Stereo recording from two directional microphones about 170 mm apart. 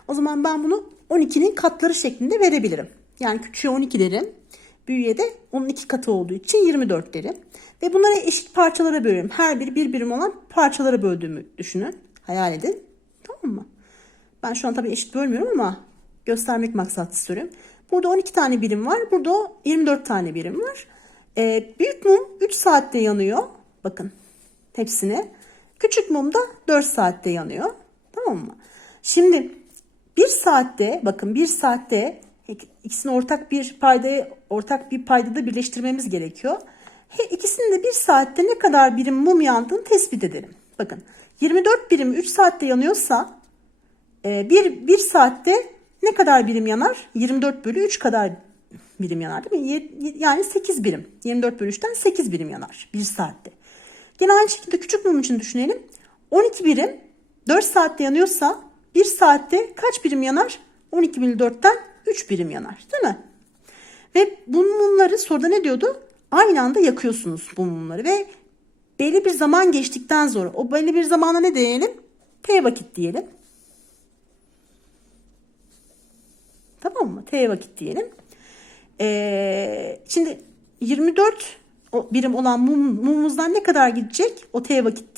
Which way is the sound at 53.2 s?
15° left (ahead or behind).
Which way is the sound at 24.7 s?
10° left (ahead or behind).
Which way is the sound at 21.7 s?
5° left (ahead or behind).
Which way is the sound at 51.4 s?
5° left (ahead or behind).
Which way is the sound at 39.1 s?
Centre (ahead or behind).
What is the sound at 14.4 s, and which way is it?
A woman's voice, 15° left (ahead or behind).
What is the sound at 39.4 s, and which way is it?
A woman's voice, 15° left (ahead or behind).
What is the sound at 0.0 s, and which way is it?
A woman's voice, 15° left (ahead or behind).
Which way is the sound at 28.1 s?
10° left (ahead or behind).